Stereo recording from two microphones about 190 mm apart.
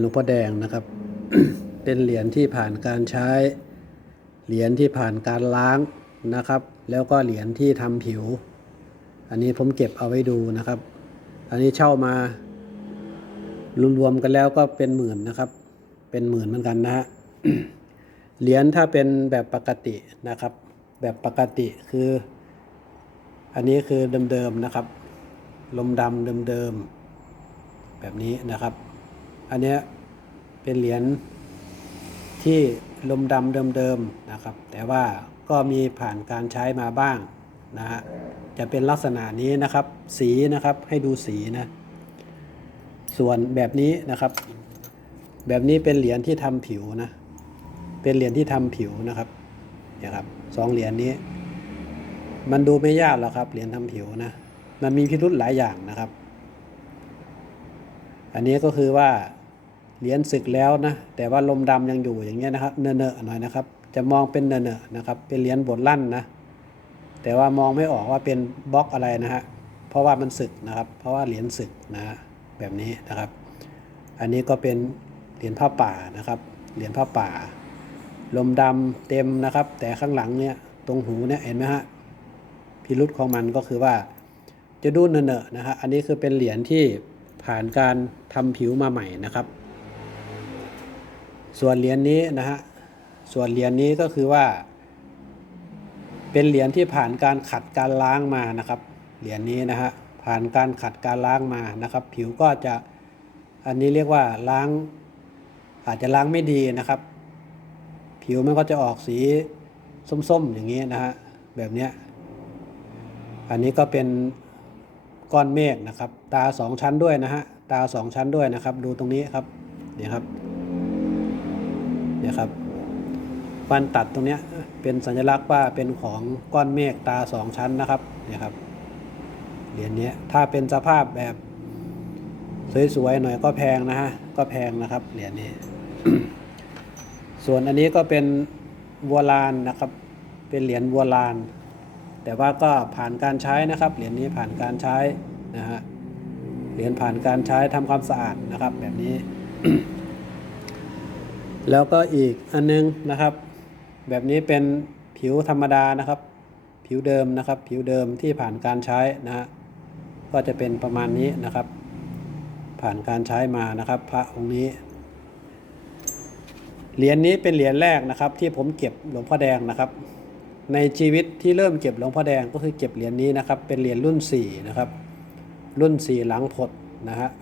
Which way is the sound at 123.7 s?
5° left (ahead or behind).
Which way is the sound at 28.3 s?
5° left (ahead or behind).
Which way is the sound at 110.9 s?
5° left (ahead or behind).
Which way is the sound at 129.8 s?
5° left (ahead or behind).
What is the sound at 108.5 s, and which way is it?
Speech, 5° left (ahead or behind).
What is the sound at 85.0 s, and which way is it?
A man's voice, centre (ahead or behind).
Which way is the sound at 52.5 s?
Centre (ahead or behind).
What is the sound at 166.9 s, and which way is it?
Speech, 45° right (ahead or behind).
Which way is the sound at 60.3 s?
Centre (ahead or behind).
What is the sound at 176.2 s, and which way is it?
Speech, 5° left (ahead or behind).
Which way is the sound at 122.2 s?
5° left (ahead or behind).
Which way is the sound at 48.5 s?
Centre (ahead or behind).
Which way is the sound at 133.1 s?
5° left (ahead or behind).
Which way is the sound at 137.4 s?
Centre (ahead or behind).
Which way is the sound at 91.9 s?
Centre (ahead or behind).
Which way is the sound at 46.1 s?
Centre (ahead or behind).